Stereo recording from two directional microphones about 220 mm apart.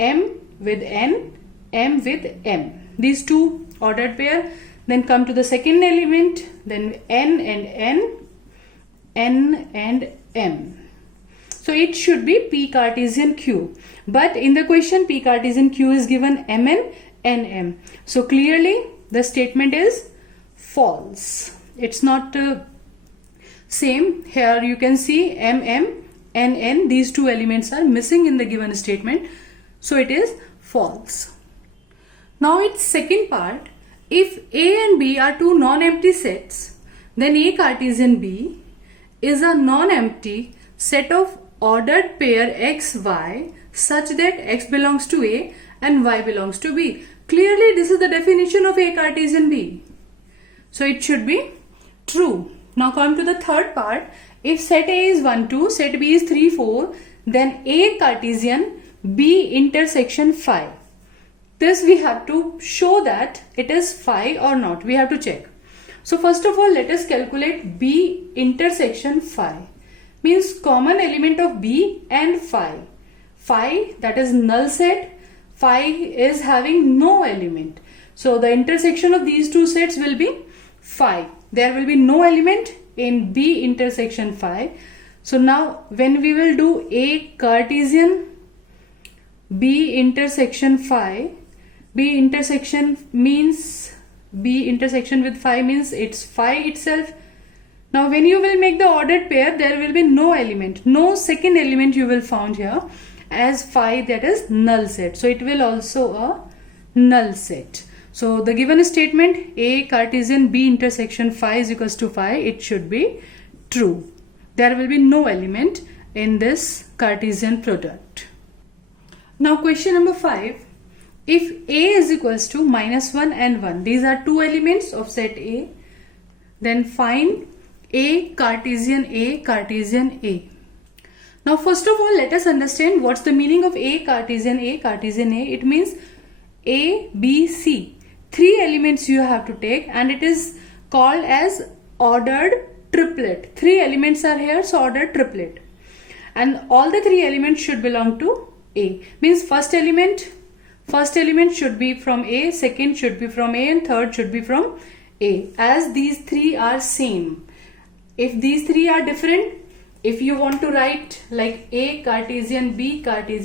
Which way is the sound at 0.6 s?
40° left (ahead or behind).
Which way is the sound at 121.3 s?
45° left (ahead or behind).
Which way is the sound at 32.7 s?
40° right (ahead or behind).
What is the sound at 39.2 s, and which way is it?
A woman's voice, 45° right (ahead or behind).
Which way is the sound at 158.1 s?
45° left (ahead or behind).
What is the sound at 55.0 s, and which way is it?
A woman's voice, 40° left (ahead or behind).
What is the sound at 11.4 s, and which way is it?
A woman's voice, 40° left (ahead or behind).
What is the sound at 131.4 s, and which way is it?
A woman's voice, 45° left (ahead or behind).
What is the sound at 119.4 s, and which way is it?
A woman's voice, 45° left (ahead or behind).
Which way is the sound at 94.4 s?
40° left (ahead or behind).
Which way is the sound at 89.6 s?
40° left (ahead or behind).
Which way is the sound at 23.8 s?
45° left (ahead or behind).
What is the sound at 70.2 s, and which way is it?
Speech, 45° left (ahead or behind).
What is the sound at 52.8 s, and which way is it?
A woman's voice, 30° right (ahead or behind).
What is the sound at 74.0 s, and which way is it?
A woman's voice, 45° left (ahead or behind).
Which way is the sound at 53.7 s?
15° right (ahead or behind).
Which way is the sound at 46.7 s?
45° right (ahead or behind).